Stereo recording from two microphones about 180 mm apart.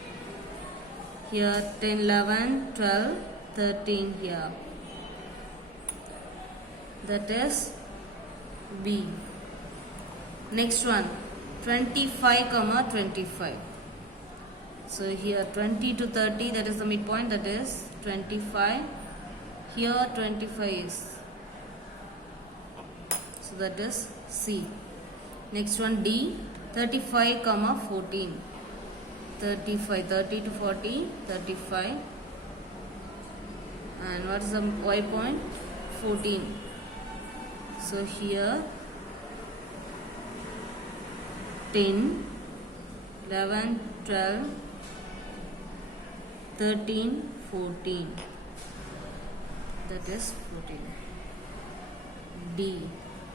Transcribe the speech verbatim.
Here ten, eleven, twelve, thirteen here. That is B. Next one, twenty-five comma twenty-five. So here twenty to thirty, that is the midpoint, that is twenty-five. Here twenty-five is, so that is C. Next one, D, thirty-five comma fourteen. thirty-five, thirty to forty, thirty-five. And what is the Y point? fourteen. So here ten, eleven, twelve, thirteen, fourteen. That is fourteen. D.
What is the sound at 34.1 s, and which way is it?
A woman's voice, 60° right (ahead or behind).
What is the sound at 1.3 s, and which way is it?
A woman's voice, 65° right (ahead or behind).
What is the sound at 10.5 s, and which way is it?
A woman's voice, 60° right (ahead or behind).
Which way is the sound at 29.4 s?
60° right (ahead or behind).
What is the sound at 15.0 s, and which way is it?
A woman's voice, 60° right (ahead or behind).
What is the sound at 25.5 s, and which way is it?
A woman's voice, 60° right (ahead or behind).